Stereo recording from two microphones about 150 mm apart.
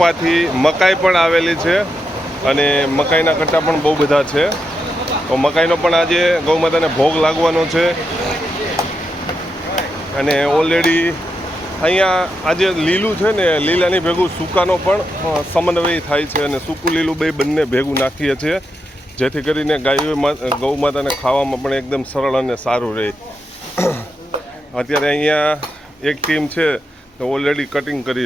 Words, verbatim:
થી મકાઈ પણ આવેલી છે અને મકાઈના કટ્ટા પણ બહુ બધા છે. તો મકાઈનો પણ આજે ગૌ માતાને ભોગ લાગવાનો છે અને ઓલરેડી અહીંયા આજે લીલું છે ને લીલાની ભેગું સૂકાનો પણ સમન્વય થાય છે અને સૂકું લીલું બે બંને ભેગું નાખીએ છીએ જેથી કરીને ગાયો ગૌ માતાને ખાવામાં પણ એકદમ સરળ અને સારું રહે. અત્યારે અહીંયા એક ટીમ છે તો ઓલરેડી કટિંગ કરી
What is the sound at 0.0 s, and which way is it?
Speech, centre (ahead or behind).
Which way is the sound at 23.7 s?
15° left (ahead or behind).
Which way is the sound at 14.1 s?
15° left (ahead or behind).